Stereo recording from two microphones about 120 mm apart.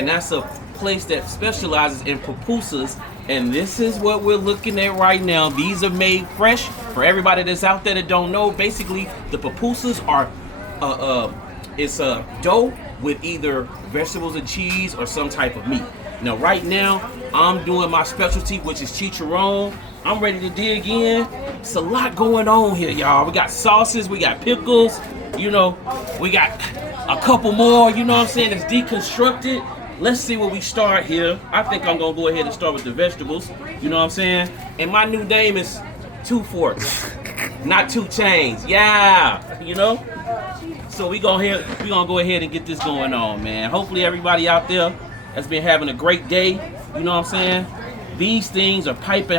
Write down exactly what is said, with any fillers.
And that's a place that specializes in pupusas. And this is what we're looking at right now. These are made fresh. For everybody that's out there that don't know, basically the pupusas are, uh, uh, it's a dough with either vegetables and cheese or some type of meat. Now right now, I'm doing my specialty, which is chicharron. I'm ready to dig in. It's a lot going on here, y'all. We got sauces, we got pickles, you know, we got a couple more, you know what I'm saying, that's deconstructed. Let's see where we start here. I think I'm gonna go ahead and start with the vegetables, you know what I'm saying? And my new name is Two Forks, not Two Chains, yeah, you know? So we gonna, hear, we gonna go ahead and get this going on, man. Hopefully everybody out there has been having a great day, you know what I'm saying? These things are piping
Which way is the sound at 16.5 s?
50° left (ahead or behind).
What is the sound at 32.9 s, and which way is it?
Speech, 50° left (ahead or behind).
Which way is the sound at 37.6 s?
45° left (ahead or behind).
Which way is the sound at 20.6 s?
50° left (ahead or behind).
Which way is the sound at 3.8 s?
60° left (ahead or behind).